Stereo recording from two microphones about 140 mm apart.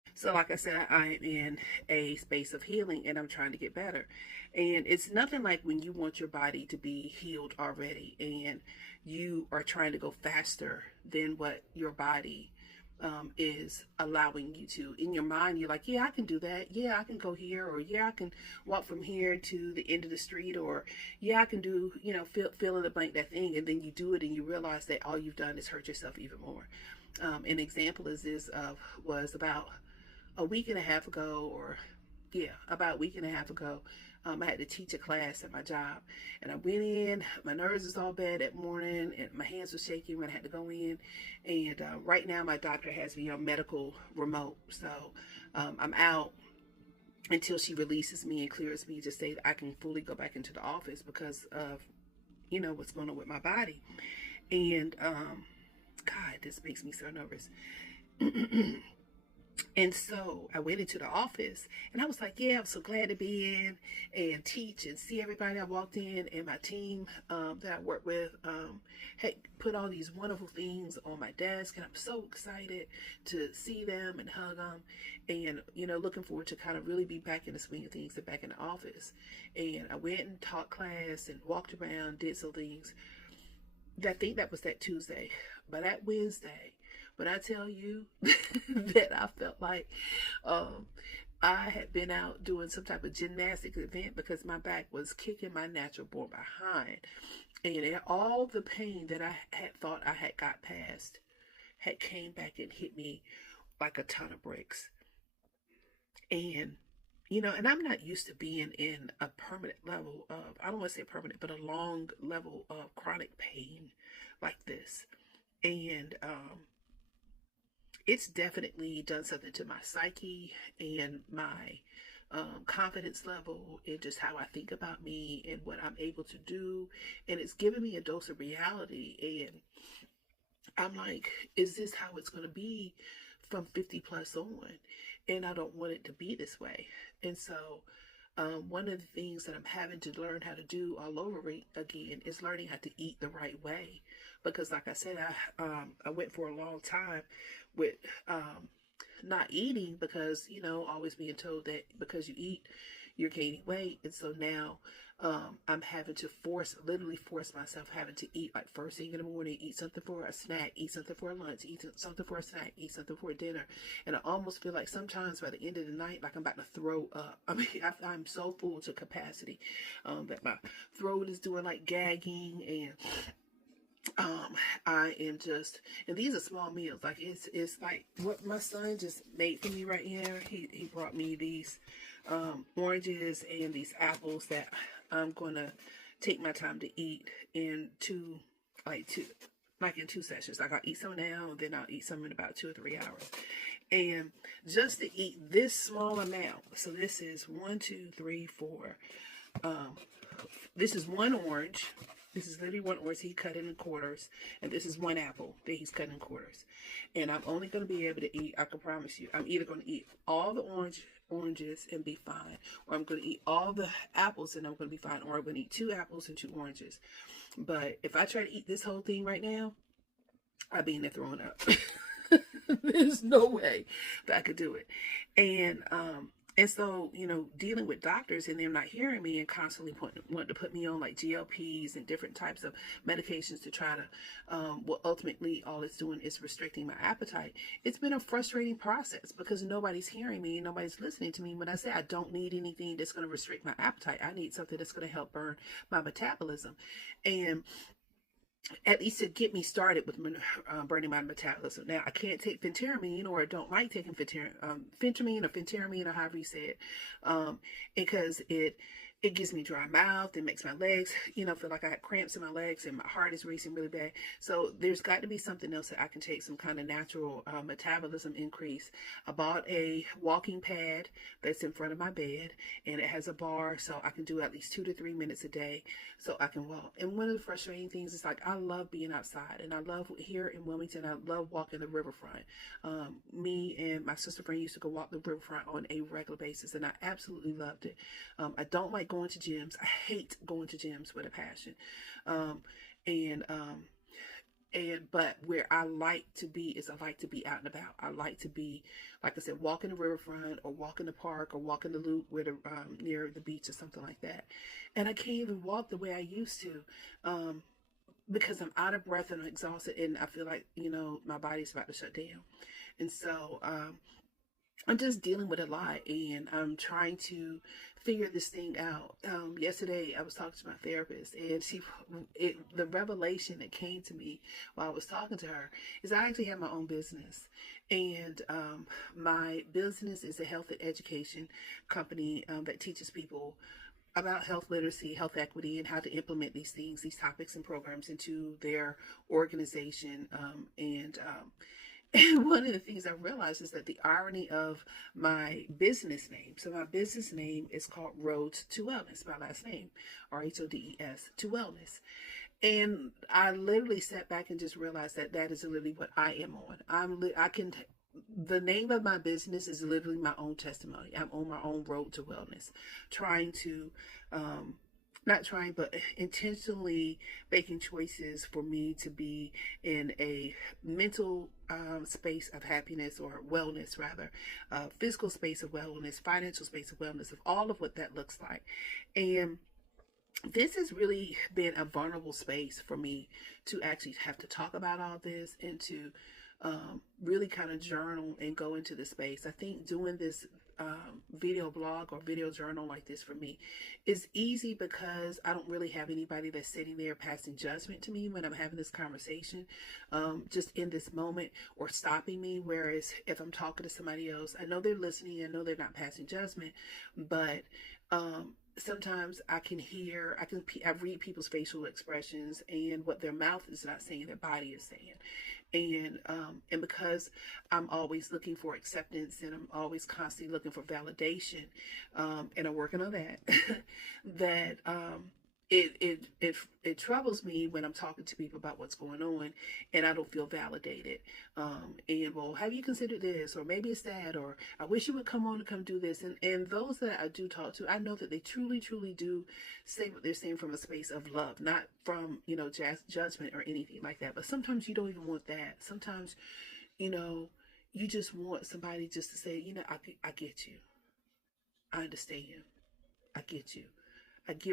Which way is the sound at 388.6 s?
35° left (ahead or behind).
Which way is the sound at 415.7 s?
35° left (ahead or behind).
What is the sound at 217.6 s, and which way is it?
Speech, 35° left (ahead or behind).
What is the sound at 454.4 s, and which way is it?
A man's voice, 35° left (ahead or behind).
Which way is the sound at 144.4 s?
30° left (ahead or behind).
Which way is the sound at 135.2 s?
35° left (ahead or behind).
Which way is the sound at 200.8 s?
40° left (ahead or behind).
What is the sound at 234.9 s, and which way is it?
Speech, 40° left (ahead or behind).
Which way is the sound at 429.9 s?
35° left (ahead or behind).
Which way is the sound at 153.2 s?
35° left (ahead or behind).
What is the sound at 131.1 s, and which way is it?
Speech, 35° left (ahead or behind).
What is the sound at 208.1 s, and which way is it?
Speech, 40° left (ahead or behind).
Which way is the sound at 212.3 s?
35° left (ahead or behind).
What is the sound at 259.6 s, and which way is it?
Speech, 35° left (ahead or behind).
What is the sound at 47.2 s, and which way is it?
Speech, 35° left (ahead or behind).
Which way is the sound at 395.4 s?
35° left (ahead or behind).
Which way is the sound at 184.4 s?
25° left (ahead or behind).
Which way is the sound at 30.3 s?
35° left (ahead or behind).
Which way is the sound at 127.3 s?
35° left (ahead or behind).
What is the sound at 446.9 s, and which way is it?
Speech, 35° left (ahead or behind).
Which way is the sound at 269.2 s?
35° left (ahead or behind).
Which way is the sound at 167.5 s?
30° left (ahead or behind).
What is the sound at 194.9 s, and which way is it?
Speech, 30° left (ahead or behind).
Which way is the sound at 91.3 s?
35° left (ahead or behind).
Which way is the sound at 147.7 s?
35° left (ahead or behind).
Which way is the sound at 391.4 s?
35° left (ahead or behind).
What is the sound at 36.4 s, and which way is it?
Speech, 35° left (ahead or behind).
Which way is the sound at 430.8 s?
30° left (ahead or behind).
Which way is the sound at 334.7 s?
35° left (ahead or behind).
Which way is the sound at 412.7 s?
35° left (ahead or behind).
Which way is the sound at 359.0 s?
35° left (ahead or behind).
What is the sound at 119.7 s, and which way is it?
Speech, 30° left (ahead or behind).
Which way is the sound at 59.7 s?
30° left (ahead or behind).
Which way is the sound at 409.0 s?
35° left (ahead or behind).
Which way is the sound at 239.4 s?
35° left (ahead or behind).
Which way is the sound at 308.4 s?
35° left (ahead or behind).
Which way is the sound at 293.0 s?
35° left (ahead or behind).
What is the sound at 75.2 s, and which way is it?
Speech, 35° left (ahead or behind).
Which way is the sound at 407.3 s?
35° left (ahead or behind).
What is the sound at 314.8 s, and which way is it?
Speech, 35° left (ahead or behind).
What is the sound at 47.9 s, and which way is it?
Speech, 35° left (ahead or behind).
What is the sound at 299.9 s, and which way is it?
Speech, 20° left (ahead or behind).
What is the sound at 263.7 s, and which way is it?
Speech, 30° left (ahead or behind).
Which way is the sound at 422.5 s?
35° left (ahead or behind).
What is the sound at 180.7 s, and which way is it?
Speech, 15° left (ahead or behind).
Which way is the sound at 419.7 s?
30° left (ahead or behind).